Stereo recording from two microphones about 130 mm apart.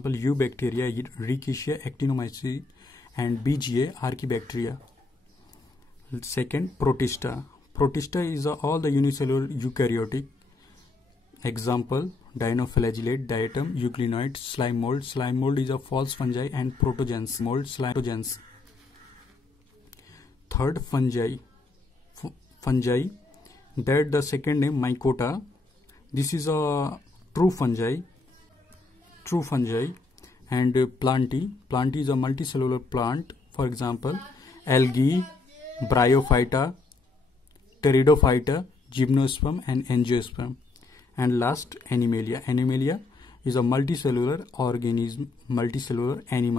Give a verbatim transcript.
U bacteria, Rickettsia, Actinomyces, and B G A, Archaebacteria. Second, Protista. Protista is uh, all the unicellular eukaryotic. Example, Dinoflagellate, Diatom, Euglenoid, slime mold. Slime mold is a false fungi and protogens. Mold, slimogens. Third, fungi. F fungi. That the second name, Mycota. This is a true fungi. True fungi. And uh, Plantae. Plantae is a multicellular plant. For example, algae, Bryophyta, Pteridophyta, Gymnosperm, and Angiosperm. And last, Animalia. Animalia is a multicellular organism, multicellular animal.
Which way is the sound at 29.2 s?
20° left (ahead or behind).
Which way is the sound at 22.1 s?
30° left (ahead or behind).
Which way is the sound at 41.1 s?
20° left (ahead or behind).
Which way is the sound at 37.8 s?
30° left (ahead or behind).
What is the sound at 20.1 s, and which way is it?
Speech, 25° left (ahead or behind).